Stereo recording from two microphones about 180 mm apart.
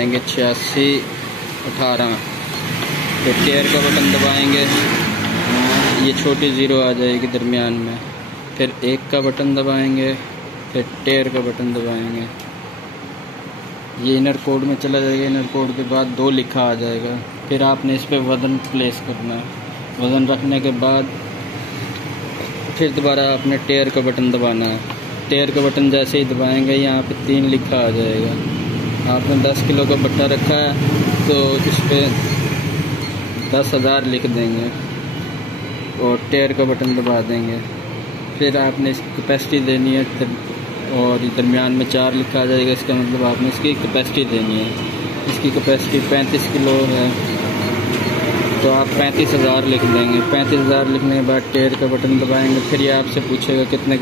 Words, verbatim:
छियासी अठारह, तो केयर का बटन दबाएंगे, ये छोटी ज़ीरो आ जाएगी दरमियान में, फिर एक का बटन दबाएंगे, फिर टेयर का बटन दबाएंगे, ये इनर कोड में चला जाएगा। इनर कोड के बाद दो लिखा आ जाएगा, फिर आपने इस पर वज़न प्लेस करना है। वज़न रखने के बाद फिर दोबारा आपने टेयर का बटन दबाना है। टेयर का बटन जैसे ही दबाएंगे यहाँ पे तीन लिखा आ जाएगा। आपने दस किलो का बट्टा रखा है तो इस पर दस हज़ार लिख देंगे और टेयर का बटन दबा देंगे। फिर आपने इसकी कैपेसिटी देनी है और दरमियान में चार लिखा आ जाएगा, इसका मतलब आपने इसकी कैपेसिटी देनी है। इसकी कैपेसिटी पैंतीस किलो है तो आप पैंतीस हज़ार लिख देंगे। पैंतीस हज़ार लिखने के बाद टेयर का बटन दबाएंगे, फिर ये आपसे पूछेगा कितने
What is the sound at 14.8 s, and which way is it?
Speech, 65° left (ahead or behind).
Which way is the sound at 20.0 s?
55° left (ahead or behind).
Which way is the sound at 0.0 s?
65° left (ahead or behind).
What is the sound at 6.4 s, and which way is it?
Speech, 65° left (ahead or behind).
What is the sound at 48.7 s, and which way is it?
Speech, 55° left (ahead or behind).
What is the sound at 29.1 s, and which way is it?
Speech, 65° left (ahead or behind).